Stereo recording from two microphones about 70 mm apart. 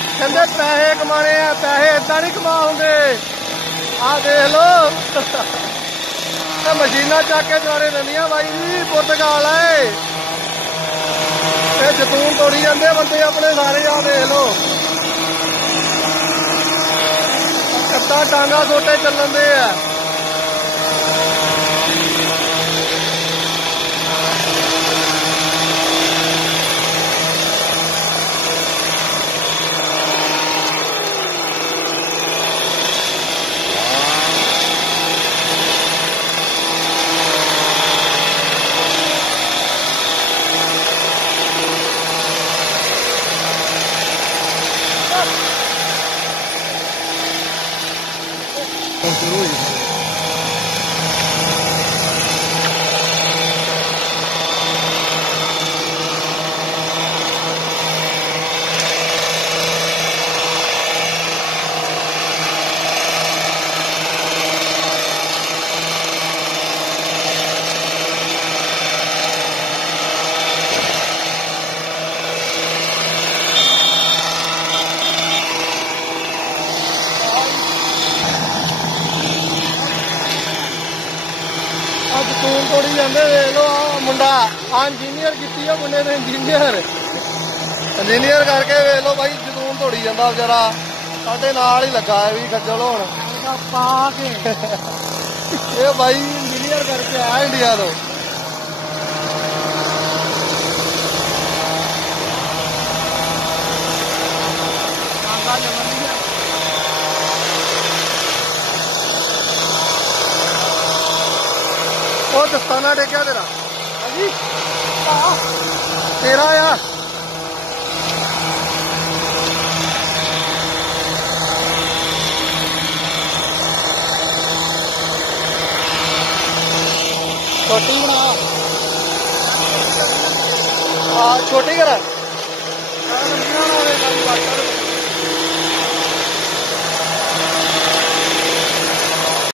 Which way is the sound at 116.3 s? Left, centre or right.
Left.